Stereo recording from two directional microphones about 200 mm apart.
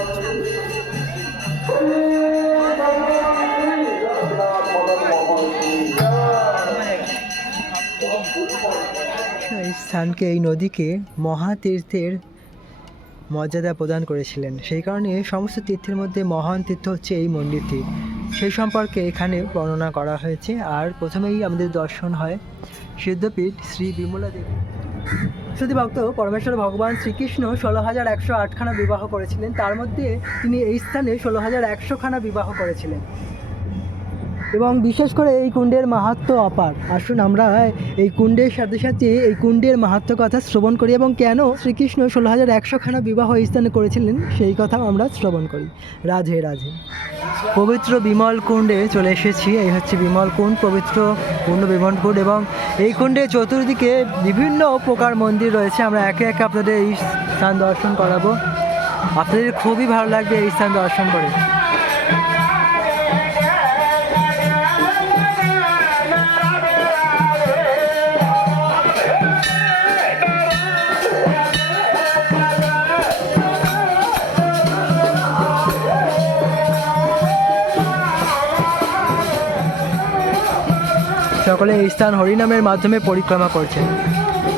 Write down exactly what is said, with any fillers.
এই স্থানকে, এই নদীকে মহাতীর্থের মর্যাদা প্রদান করেছিলেন। সেই কারণে সমস্ত তীর্থের মধ্যে মহান তীর্থ হচ্ছে এই মন্দিরটি। সেই সম্পর্কে এখানে বর্ণনা করা হয়েছে। আর প্রথমেই আমাদের দর্শন হয় সিদ্ধপীঠ শ্রী বিমলা দেবী। শুধু ভক্ত পরমেশ্বর ভগবান শ্রীকৃষ্ণ ষোলো হাজার একশো আটখানা বিবাহ করেছিলেন, তার মধ্যে তিনি এই স্থানে ষোলো হাজার একশোখানা বিবাহ করেছিলেন। এবং বিশেষ করে এই কুণ্ডের মাহাত্ম্য অপার। আসুন আমরা এই কুণ্ডের সাথে সাথে এই কুণ্ডের মাহাত্ম্য কথা শ্রবণ করি এবং কেন শ্রীকৃষ্ণ ষোলো হাজার একশোখানা বিবাহ এই স্থানে করেছিলেন সেই কথাও আমরা শ্রবণ করি। রাধে রাধে। পবিত্র বিমল কুণ্ডে চলে এসেছি। এই হচ্ছে বিমল কুণ্ড, পবিত্র পূর্ণ বিমল কুণ্ড। এবং এই কুণ্ডে চতুর্দিকে বিভিন্ন প্রকার মন্দির রয়েছে। আমরা একে একে আপনাদের এই স্থান দর্শন করাবো। আপনাদের খুবই ভালো লাগবে এই স্থান দর্শন করে। সকলে এই স্থান হরিনামের মাধ্যমে পরিক্রমা করছেন।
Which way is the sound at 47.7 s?
5° right (ahead or behind).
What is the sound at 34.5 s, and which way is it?
Speech, 15° right (ahead or behind).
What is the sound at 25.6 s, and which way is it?
Speech, centre (ahead or behind).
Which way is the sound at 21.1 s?
Centre (ahead or behind).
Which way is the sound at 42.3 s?
40° right (ahead or behind).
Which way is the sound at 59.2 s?
Centre (ahead or behind).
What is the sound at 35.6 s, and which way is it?
Speech, 5° right (ahead or behind).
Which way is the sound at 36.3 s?
35° right (ahead or behind).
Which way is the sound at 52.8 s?
5° right (ahead or behind).